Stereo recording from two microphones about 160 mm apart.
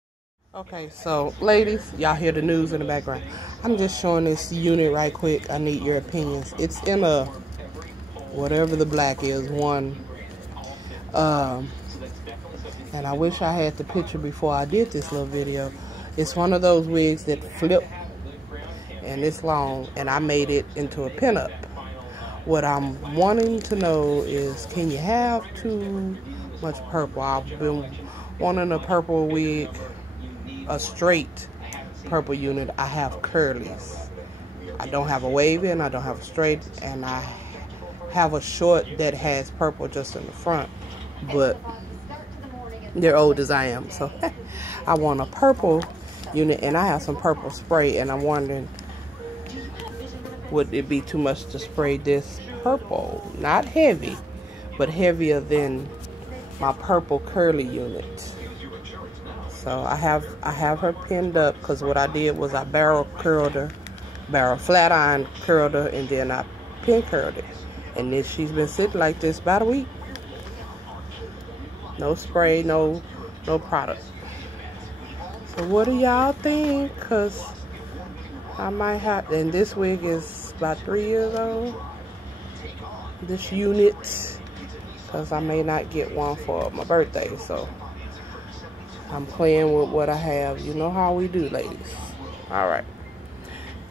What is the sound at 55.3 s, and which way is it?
Speech, 15° right (ahead or behind).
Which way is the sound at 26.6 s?
15° right (ahead or behind).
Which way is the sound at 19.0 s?
15° right (ahead or behind).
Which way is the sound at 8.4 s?
25° right (ahead or behind).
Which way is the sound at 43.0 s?
15° right (ahead or behind).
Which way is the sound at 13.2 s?
25° right (ahead or behind).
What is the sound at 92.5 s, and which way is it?
Speech, 15° right (ahead or behind).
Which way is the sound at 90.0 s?
40° left (ahead or behind).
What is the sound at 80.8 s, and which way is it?
Speech, 15° right (ahead or behind).